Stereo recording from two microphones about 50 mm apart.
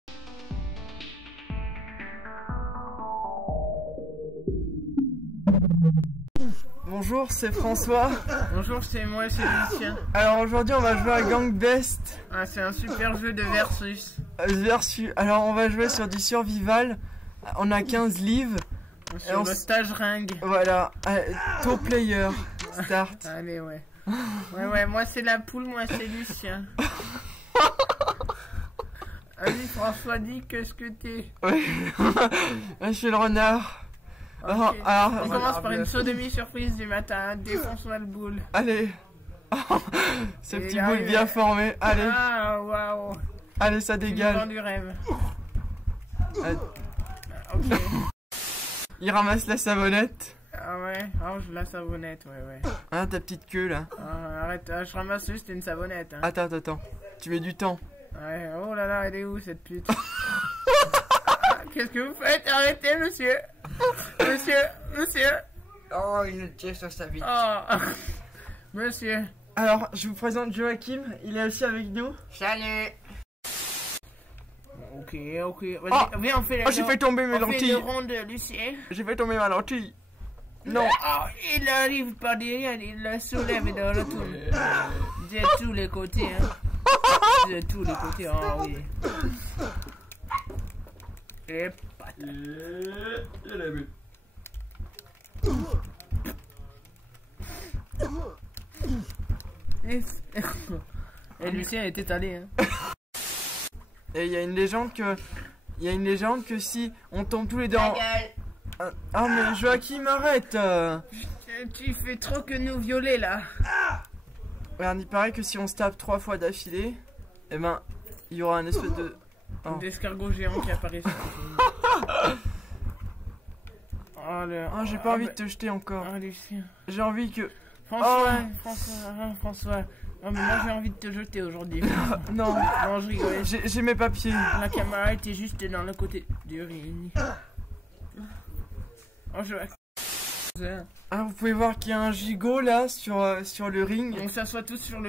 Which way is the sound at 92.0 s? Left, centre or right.
Left.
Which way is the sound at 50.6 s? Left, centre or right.
Left.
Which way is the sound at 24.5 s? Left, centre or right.
Left.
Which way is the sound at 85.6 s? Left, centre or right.
Left.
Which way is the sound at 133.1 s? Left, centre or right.
Centre.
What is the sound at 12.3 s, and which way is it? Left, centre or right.
Speech, left.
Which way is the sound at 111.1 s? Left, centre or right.
Left.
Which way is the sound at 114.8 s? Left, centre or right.
Centre.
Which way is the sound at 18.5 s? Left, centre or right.
Centre.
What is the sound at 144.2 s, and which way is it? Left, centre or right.
Speech, left.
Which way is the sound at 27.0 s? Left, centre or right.
Centre.